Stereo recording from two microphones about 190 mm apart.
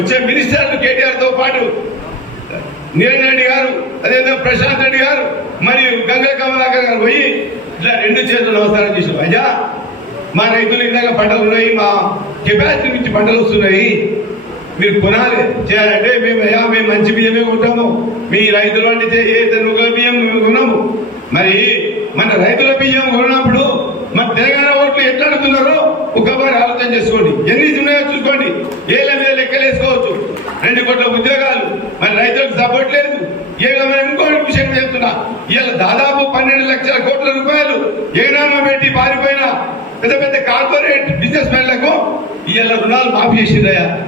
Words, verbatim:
వచ్చే మినిస్టర్లు కేటీఆర్ తో పాటు నిరంజన్ రెడ్డి గారు, అదేవిధంగా ప్రశాంత్ రెడ్డి గారు మరియు గంగా కమలాకర్ గారు పోయి ఇట్లా రెండు చేతులు నమస్కారం చేసాం. అయ్యా మా రైతులు ఇలాగా పంటలు ఉన్నాయి, మా కెపాసిటీ నుంచి పంటలు వస్తున్నాయి, మీరు కొనాలి చేయాలంటే మేము అయ్యా మేము మంచి బియ్యమే కొంటాము, మీ రైతులు అంటే ఏ నువ్వుల బియ్యం మేము కొన్నాము. మరి మన రైతుల బియ్యం కొన్నప్పుడు మన తెలంగాణ ఓట్లు ఎట్లా అడుగుతున్నారో ఒకసారి ఆలోచన చేసుకోండి. ఎన్ని ఉన్నాయో చూసుకోండి, ఏళ్ళ మీద లెక్కలు వేసుకోవచ్చు. రెండు కోట్ల ఉద్యోగాలు, మన రైతులకు సపోర్ట్ లేదు. ఏమైనా ఇంకో విషయం చెప్తున్నా, ఇలా దాదాపు పన్నెండు లక్షల కోట్ల రూపాయలు ఏనామా పెట్టి పారిపోయిన పెద్ద పెద్ద కార్పొరేట్ బిజినెస్ మెన్లకు ఇలా రుణాలు మాఫీ చేసిందయ్యా.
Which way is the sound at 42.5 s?
60° left (ahead or behind).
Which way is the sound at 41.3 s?
60° left (ahead or behind).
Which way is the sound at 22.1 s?
60° left (ahead or behind).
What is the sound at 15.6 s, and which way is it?
A man's voice, 65° left (ahead or behind).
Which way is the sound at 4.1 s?
60° left (ahead or behind).